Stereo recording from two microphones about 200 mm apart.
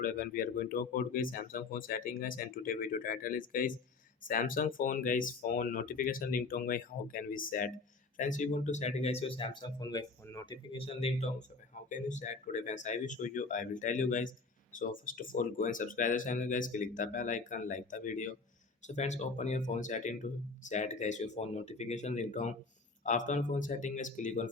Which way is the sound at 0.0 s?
45° left (ahead or behind).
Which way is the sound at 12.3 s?
35° left (ahead or behind).